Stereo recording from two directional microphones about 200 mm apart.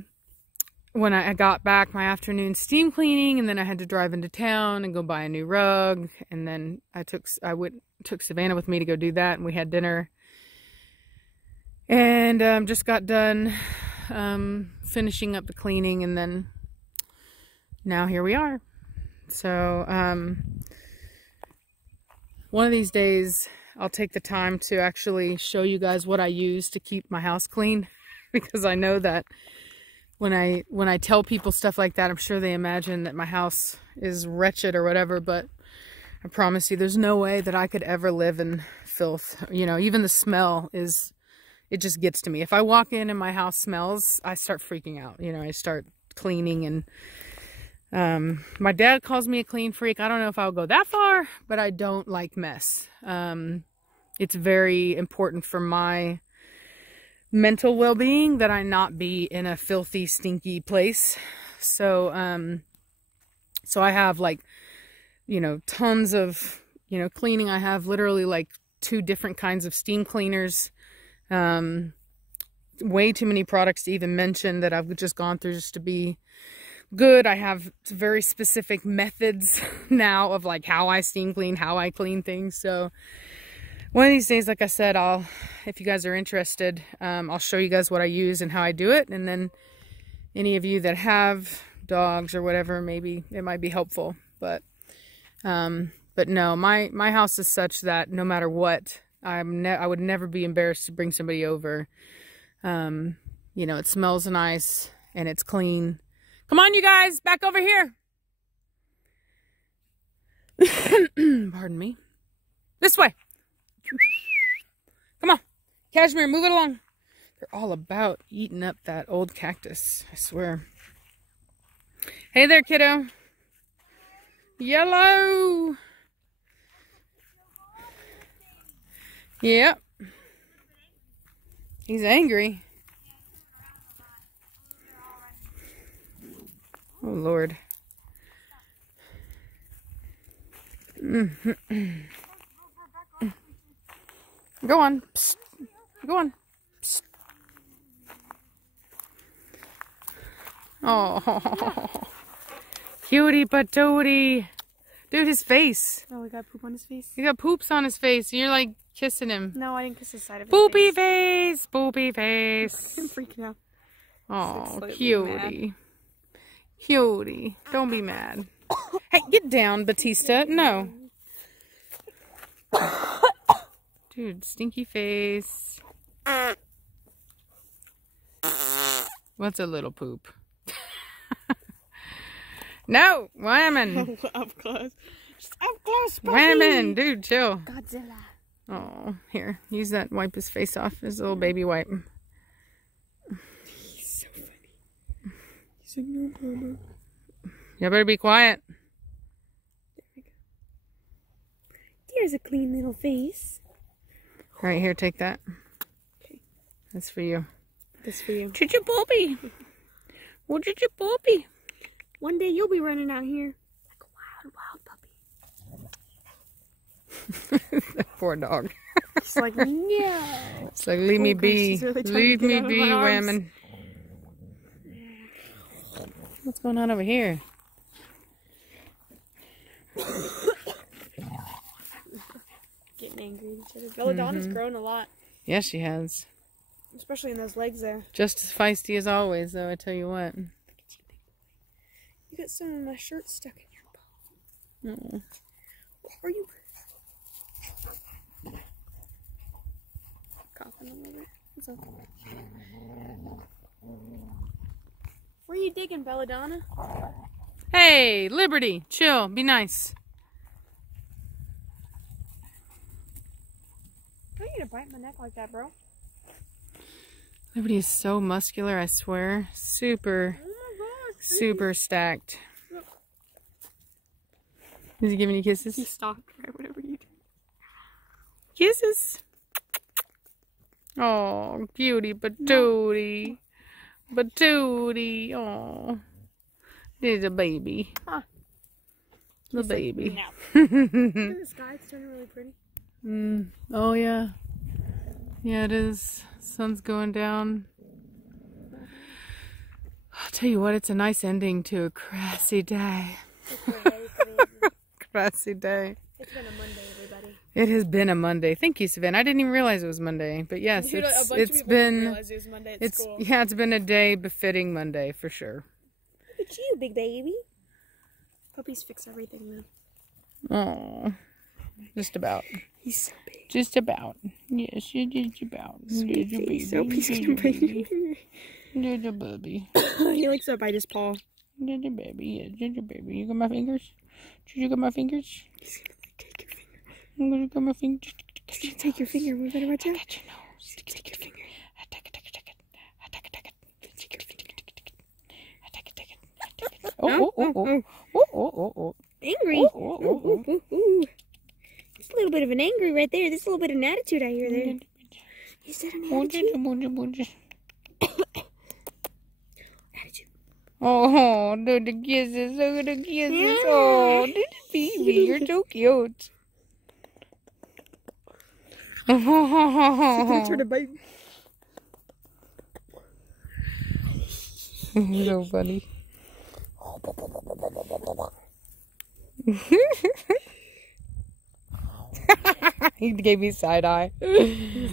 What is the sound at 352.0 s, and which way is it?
A woman's voice, 35° right (ahead or behind).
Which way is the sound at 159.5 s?
20° right (ahead or behind).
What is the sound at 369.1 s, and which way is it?
Speech, centre (ahead or behind).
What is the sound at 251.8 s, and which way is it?
Speech, 50° left (ahead or behind).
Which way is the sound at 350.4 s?
55° right (ahead or behind).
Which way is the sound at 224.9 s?
30° right (ahead or behind).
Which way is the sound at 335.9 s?
50° right (ahead or behind).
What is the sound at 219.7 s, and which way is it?
Speech, 30° right (ahead or behind).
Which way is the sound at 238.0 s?
5° right (ahead or behind).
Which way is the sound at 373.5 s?
25° right (ahead or behind).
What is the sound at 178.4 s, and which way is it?
Fart, 20° right (ahead or behind).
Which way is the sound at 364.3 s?
5° right (ahead or behind).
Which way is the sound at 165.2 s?
30° right (ahead or behind).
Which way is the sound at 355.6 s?
45° right (ahead or behind).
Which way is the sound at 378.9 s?
Centre (ahead or behind).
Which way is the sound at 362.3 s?
5° right (ahead or behind).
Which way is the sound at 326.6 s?
45° right (ahead or behind).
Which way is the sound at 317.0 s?
50° right (ahead or behind).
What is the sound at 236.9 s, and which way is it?
Speech, 45° right (ahead or behind).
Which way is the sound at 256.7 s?
10° left (ahead or behind).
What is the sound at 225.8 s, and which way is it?
Zipper, 60° right (ahead or behind).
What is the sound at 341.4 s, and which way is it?
Whispering, 5° right (ahead or behind).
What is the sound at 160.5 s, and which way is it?
Speech, 5° right (ahead or behind).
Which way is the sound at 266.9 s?
Centre (ahead or behind).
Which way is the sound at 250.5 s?
50° right (ahead or behind).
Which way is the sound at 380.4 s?
35° right (ahead or behind).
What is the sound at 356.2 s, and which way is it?
A woman's voice, 5° right (ahead or behind).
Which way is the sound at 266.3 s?
40° left (ahead or behind).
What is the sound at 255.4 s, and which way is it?
Speech, 35° right (ahead or behind).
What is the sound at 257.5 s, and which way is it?
Speech, 5° right (ahead or behind).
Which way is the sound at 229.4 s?
Centre (ahead or behind).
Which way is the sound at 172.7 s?
20° right (ahead or behind).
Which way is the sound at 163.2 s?
25° right (ahead or behind).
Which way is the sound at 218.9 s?
10° right (ahead or behind).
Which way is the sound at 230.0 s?
15° right (ahead or behind).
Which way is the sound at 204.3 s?
10° right (ahead or behind).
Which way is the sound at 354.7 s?
5° right (ahead or behind).